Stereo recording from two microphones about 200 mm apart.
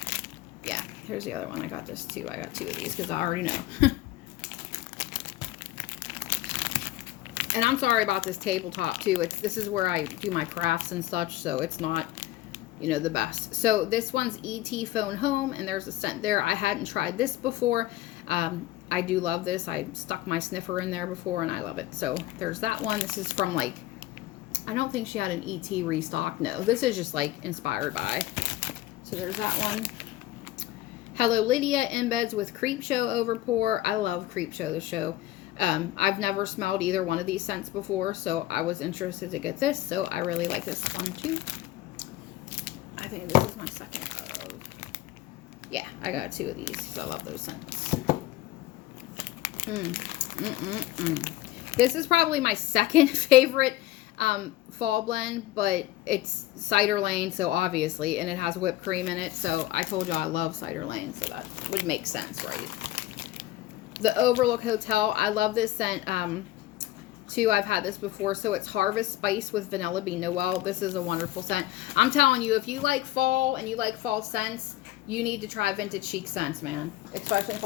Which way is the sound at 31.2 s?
Centre (ahead or behind).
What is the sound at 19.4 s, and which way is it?
Speech, centre (ahead or behind).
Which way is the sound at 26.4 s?
5° left (ahead or behind).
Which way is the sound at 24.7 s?
5° left (ahead or behind).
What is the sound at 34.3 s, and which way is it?
Speech, centre (ahead or behind).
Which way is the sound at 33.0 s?
45° right (ahead or behind).